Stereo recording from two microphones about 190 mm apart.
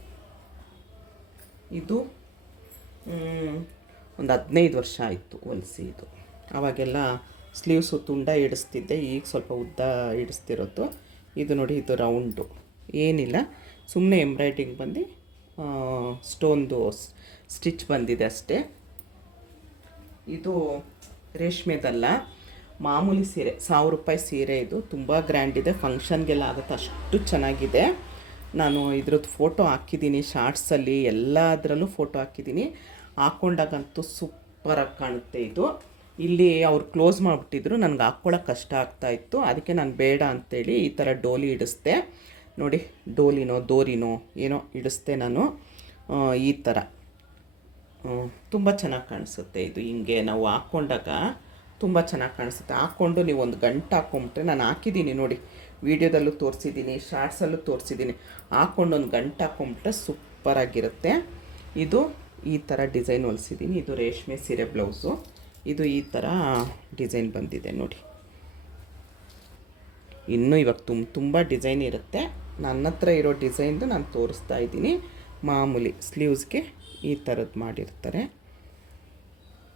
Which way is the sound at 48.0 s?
50° right (ahead or behind).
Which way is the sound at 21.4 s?
60° right (ahead or behind).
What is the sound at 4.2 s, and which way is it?
Speech, 55° right (ahead or behind).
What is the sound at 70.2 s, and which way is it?
Speech, 55° right (ahead or behind).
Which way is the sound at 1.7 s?
60° right (ahead or behind).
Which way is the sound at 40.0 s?
50° right (ahead or behind).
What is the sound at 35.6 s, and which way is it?
Speech, 40° right (ahead or behind).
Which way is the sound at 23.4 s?
45° right (ahead or behind).